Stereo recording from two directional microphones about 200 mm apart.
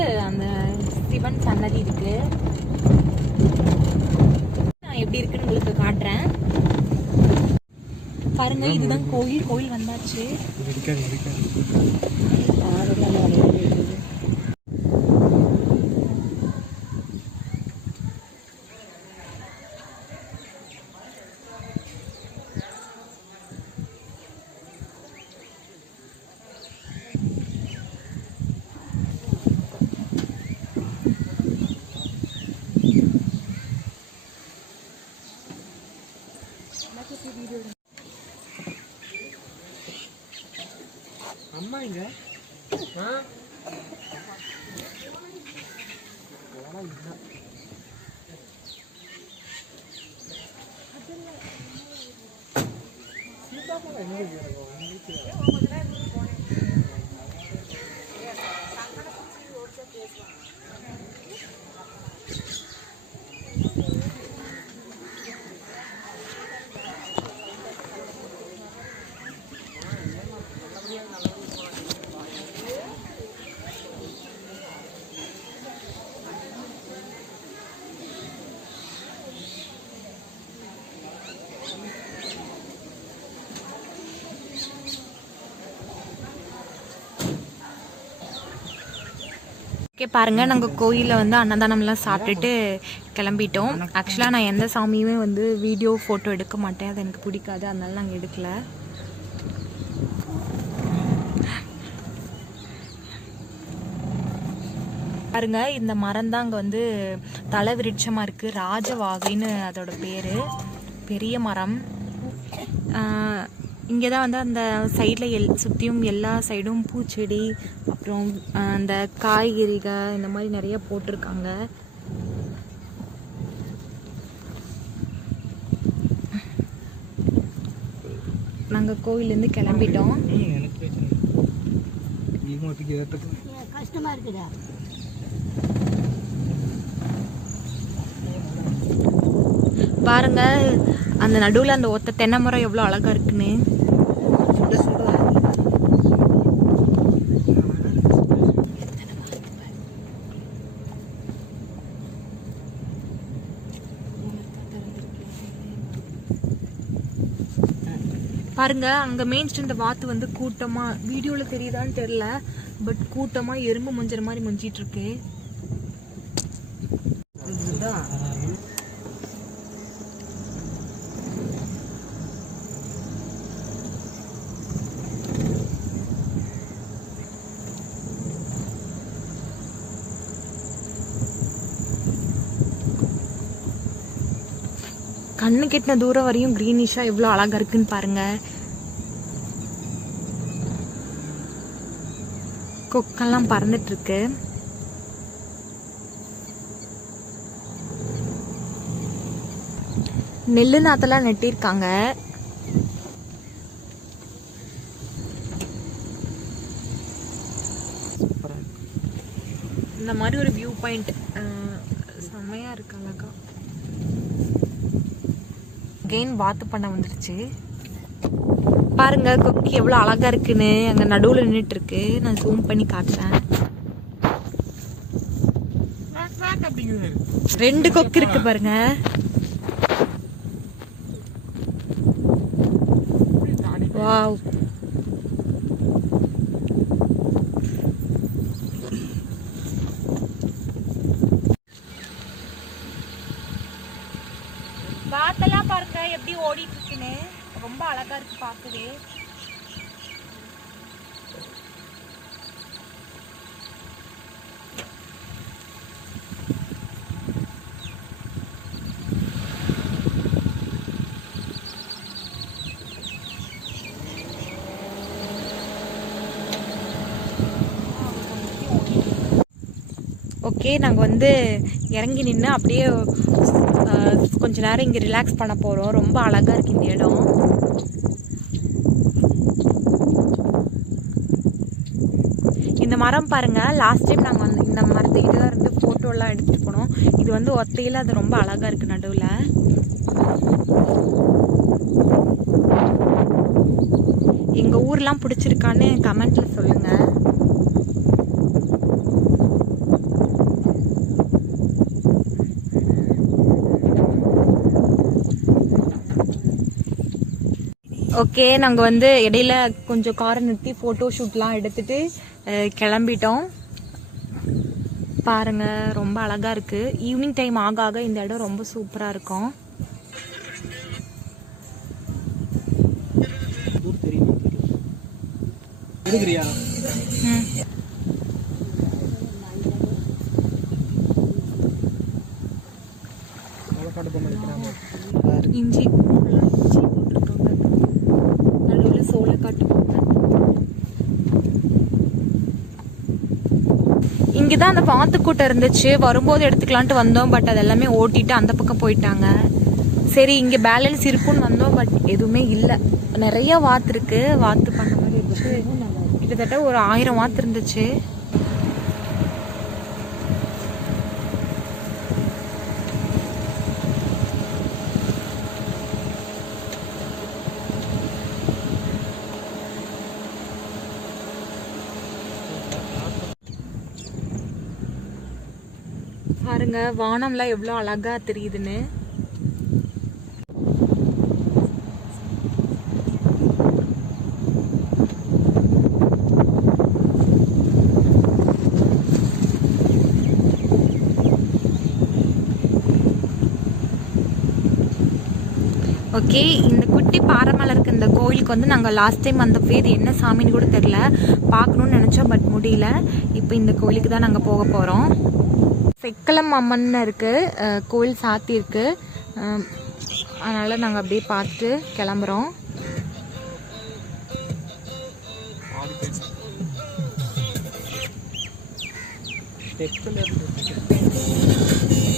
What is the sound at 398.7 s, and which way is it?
Speech, centre (ahead or behind).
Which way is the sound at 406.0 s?
15° left (ahead or behind).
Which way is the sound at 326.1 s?
45° right (ahead or behind).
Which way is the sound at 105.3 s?
5° left (ahead or behind).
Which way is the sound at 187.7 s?
Centre (ahead or behind).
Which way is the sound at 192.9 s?
5° left (ahead or behind).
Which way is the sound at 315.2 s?
10° left (ahead or behind).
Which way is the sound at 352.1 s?
15° left (ahead or behind).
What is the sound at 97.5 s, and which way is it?
Speech, 25° right (ahead or behind).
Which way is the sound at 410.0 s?
10° right (ahead or behind).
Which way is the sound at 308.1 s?
10° left (ahead or behind).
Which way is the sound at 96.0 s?
Centre (ahead or behind).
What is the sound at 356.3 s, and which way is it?
Speech, 5° right (ahead or behind).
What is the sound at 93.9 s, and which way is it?
Speech, centre (ahead or behind).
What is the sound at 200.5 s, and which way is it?
Speech, 15° left (ahead or behind).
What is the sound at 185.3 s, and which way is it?
Speech, 10° left (ahead or behind).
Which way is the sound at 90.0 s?
5° right (ahead or behind).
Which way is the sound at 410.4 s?
5° left (ahead or behind).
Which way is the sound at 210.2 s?
Centre (ahead or behind).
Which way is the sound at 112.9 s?
5° right (ahead or behind).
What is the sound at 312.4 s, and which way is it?
Speech, centre (ahead or behind).